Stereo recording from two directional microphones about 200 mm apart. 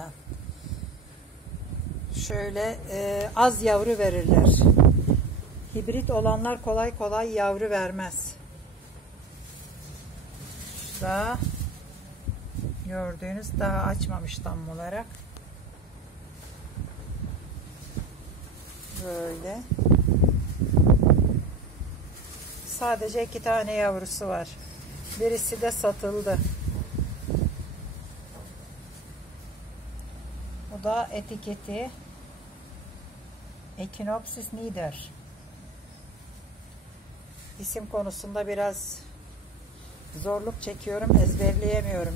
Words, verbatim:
Şöyle e, az yavru verirler. Hibrit olanlar kolay kolay yavru vermez. Şurada gördüğünüz daha açmamış tam olarak. Böyle. Sadece iki tane yavrusu var. Birisi de satıldı. Bu da etiketi Echinopsis niger. İsim konusunda biraz zorluk çekiyorum, ezberleyemiyorum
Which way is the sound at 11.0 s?
5° left (ahead or behind).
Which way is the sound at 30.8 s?
Centre (ahead or behind).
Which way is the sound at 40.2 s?
5° left (ahead or behind).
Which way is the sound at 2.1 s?
Centre (ahead or behind).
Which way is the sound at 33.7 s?
5° left (ahead or behind).